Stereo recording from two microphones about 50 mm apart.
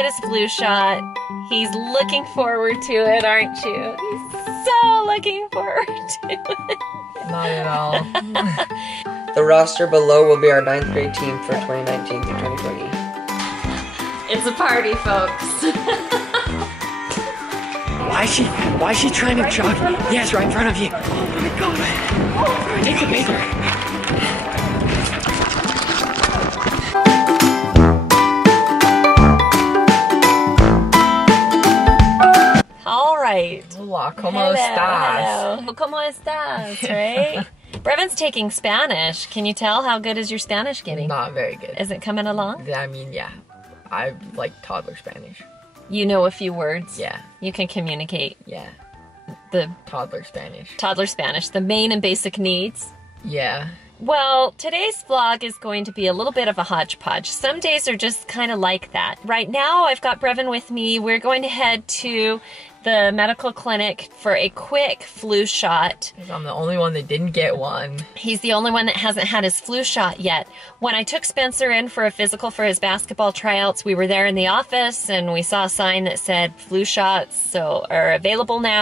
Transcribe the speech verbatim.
This flu shot. He's looking forward to it, aren't you? He's so looking forward to it. Not at all. The roster below will be our ninth grade team for twenty nineteen through twenty twenty. It's a party, folks. Why is she, why is she trying to jog? Yes, right in front of you. Oh my God. Take the paper. Hola, ¿cómo estás? Hello. ¿Cómo estás, right? Brevin's taking Spanish. Can you tell how good is your Spanish getting? Not very good. Is it coming along? I mean, yeah. I like toddler Spanish. You know a few words? Yeah. You can communicate? Yeah. The toddler Spanish. Toddler Spanish. The main and basic needs? Yeah. Well, today's vlog is going to be a little bit of a hodgepodge. Some days are just kind of like that. Right now, I've got Brevin with me. We're going to head to the medical clinic for a quick flu shot. I'm the only one that didn't get one. He's the only one that hasn't had his flu shot yet. When I took Spencer in for a physical for his basketball tryouts, we were there in the office and we saw a sign that said flu shots so are available now.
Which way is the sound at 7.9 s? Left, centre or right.
Centre.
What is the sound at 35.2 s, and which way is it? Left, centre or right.
Speech, right.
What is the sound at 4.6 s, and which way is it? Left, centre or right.
Music, centre.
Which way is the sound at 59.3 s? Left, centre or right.
Centre.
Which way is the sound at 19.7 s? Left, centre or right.
Centre.